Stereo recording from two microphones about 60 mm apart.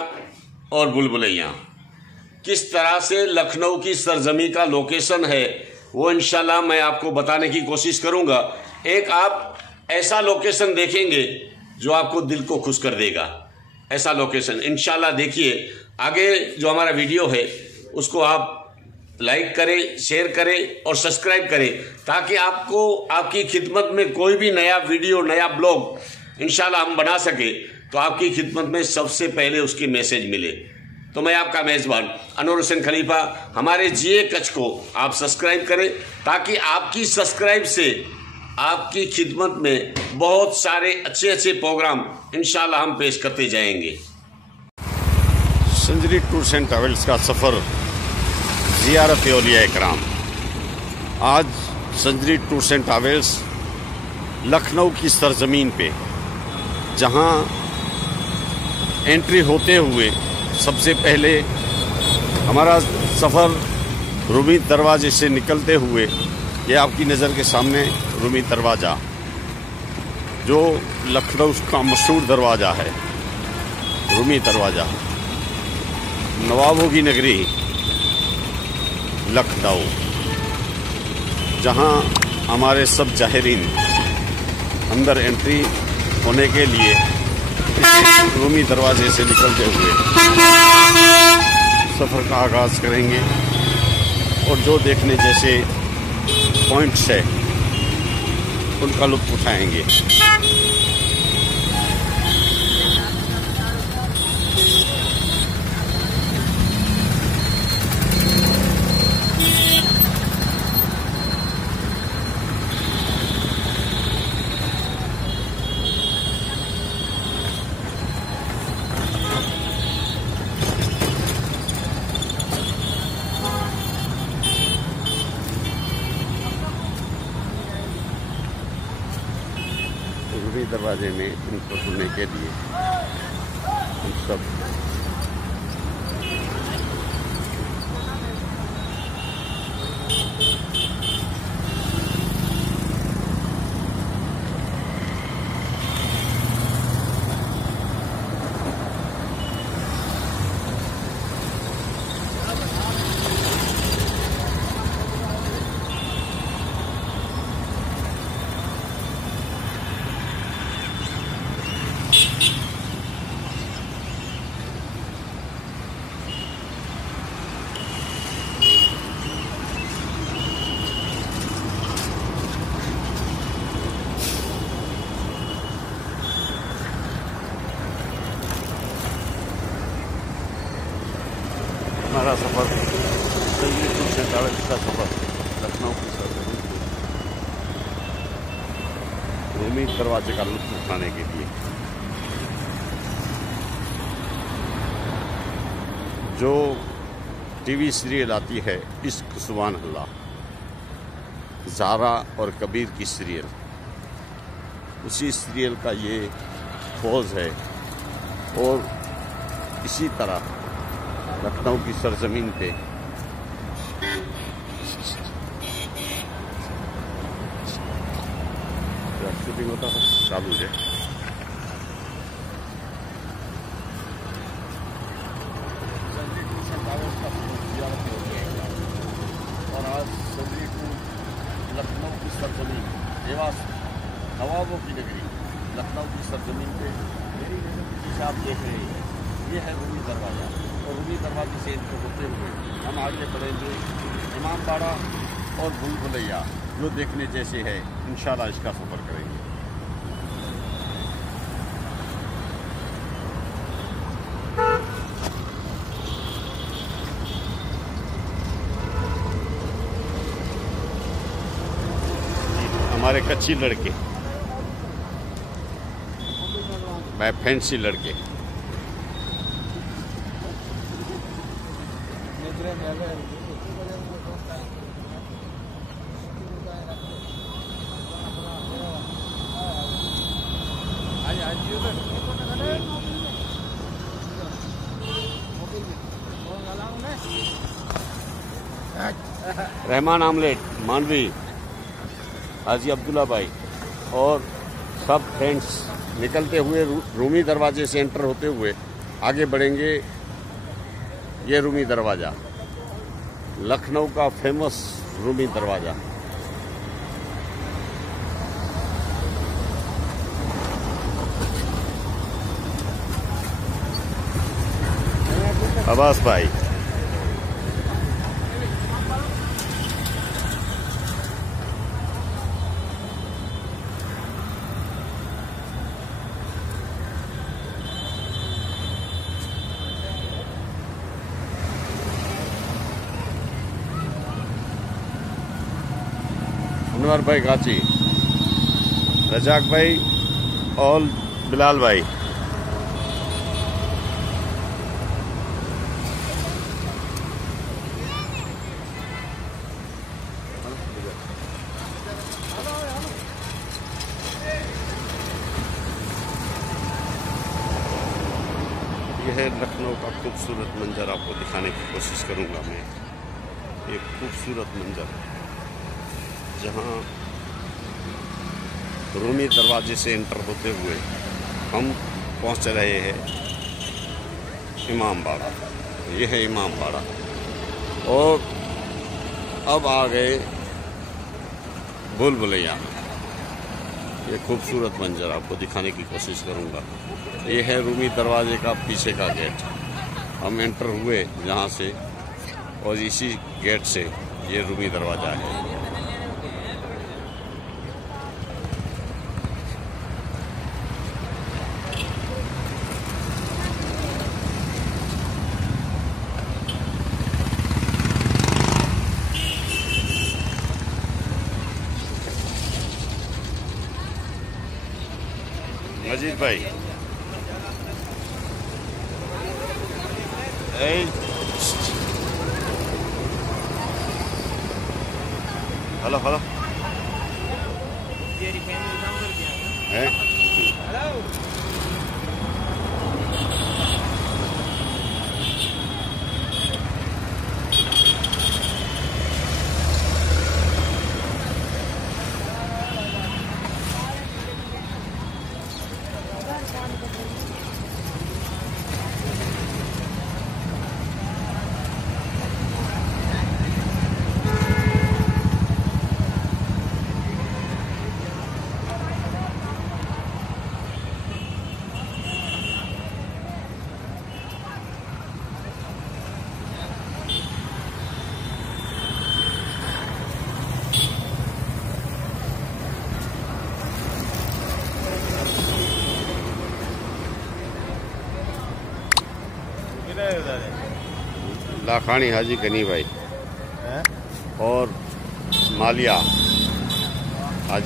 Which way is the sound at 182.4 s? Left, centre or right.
Left.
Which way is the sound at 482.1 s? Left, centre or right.
Centre.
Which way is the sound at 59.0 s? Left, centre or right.
Centre.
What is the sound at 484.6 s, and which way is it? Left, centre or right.
Vehicle, centre.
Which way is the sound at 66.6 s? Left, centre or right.
Centre.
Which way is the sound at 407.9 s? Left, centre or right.
Centre.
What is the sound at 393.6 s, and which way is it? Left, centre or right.
Speech, left.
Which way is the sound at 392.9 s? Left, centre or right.
Left.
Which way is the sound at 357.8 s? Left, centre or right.
Left.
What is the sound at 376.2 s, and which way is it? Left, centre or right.
Speech, left.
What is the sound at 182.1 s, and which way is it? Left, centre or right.
Vehicle, centre.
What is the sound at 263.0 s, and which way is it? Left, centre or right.
Vehicle, centre.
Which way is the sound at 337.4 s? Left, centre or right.
Centre.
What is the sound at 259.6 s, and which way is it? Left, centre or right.
Vehicle, centre.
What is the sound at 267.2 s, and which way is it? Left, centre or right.
Speech, centre.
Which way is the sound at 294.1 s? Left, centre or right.
Centre.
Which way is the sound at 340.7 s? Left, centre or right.
Right.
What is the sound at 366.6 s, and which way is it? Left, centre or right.
Speech, left.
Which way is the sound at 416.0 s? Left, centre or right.
Centre.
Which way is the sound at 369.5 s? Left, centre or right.
Centre.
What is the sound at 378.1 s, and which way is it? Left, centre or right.
Speech, left.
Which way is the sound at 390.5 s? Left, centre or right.
Left.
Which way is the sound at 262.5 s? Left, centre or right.
Left.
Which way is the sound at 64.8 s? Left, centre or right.
Centre.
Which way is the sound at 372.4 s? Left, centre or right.
Left.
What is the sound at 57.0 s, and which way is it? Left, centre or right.
Speech, centre.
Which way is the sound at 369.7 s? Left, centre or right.
Left.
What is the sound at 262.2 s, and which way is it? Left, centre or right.
Vehicle, left.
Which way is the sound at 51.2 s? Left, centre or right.
Centre.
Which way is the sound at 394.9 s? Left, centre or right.
Left.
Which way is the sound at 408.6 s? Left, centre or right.
Centre.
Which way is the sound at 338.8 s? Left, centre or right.
Centre.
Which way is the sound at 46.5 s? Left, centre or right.
Centre.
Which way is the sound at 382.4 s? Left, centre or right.
Left.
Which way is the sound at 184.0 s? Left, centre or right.
Centre.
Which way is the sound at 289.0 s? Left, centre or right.
Right.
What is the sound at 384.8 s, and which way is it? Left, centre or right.
Speech, left.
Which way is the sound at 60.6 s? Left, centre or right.
Centre.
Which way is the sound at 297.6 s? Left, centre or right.
Centre.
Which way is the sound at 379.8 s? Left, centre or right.
Left.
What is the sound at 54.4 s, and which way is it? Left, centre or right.
Speech, centre.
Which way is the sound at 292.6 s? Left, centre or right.
Right.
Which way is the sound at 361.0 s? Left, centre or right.
Left.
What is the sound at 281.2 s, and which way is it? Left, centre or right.
Vehicle, centre.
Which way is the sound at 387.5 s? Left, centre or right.
Left.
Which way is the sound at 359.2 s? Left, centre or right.
Left.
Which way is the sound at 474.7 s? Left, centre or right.
Left.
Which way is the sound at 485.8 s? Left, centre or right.
Centre.